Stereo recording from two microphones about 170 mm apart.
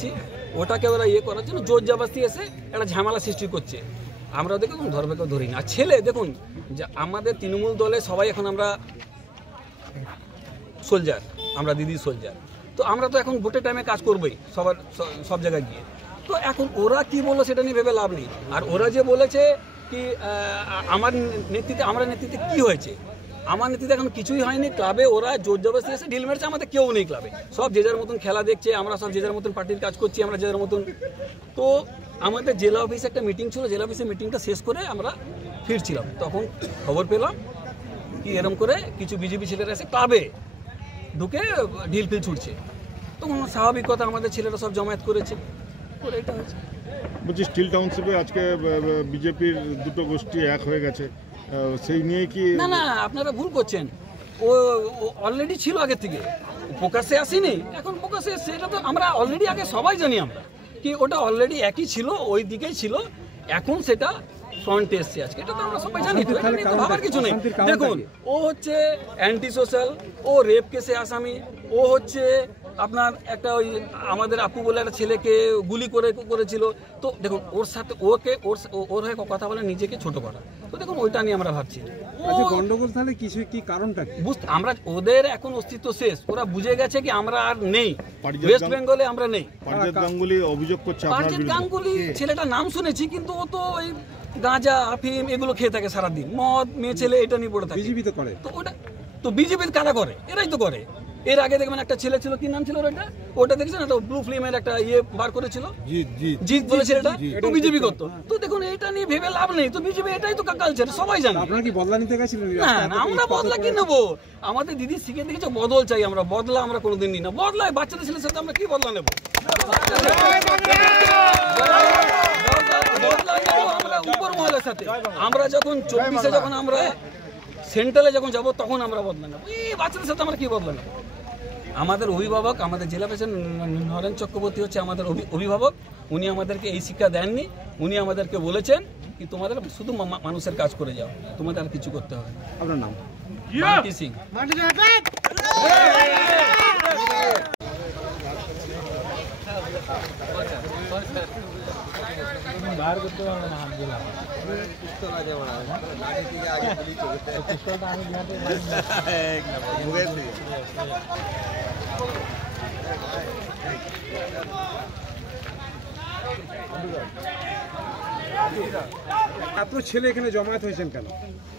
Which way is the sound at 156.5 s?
30° left (ahead or behind).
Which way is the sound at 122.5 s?
90° right.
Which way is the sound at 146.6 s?
80° right.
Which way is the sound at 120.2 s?
85° right.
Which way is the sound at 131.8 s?
15° right (ahead or behind).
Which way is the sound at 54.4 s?
10° right (ahead or behind).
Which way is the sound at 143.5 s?
5° right (ahead or behind).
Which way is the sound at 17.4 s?
5° right (ahead or behind).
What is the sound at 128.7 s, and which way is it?
A man's voice, centre (ahead or behind).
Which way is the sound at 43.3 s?
15° right (ahead or behind).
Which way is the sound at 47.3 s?
45° left (ahead or behind).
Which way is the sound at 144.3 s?
70° right (ahead or behind).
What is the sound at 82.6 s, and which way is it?
Speech, 90° left.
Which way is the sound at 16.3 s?
15° right (ahead or behind).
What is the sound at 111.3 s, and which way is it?
A man's voice, 90° left.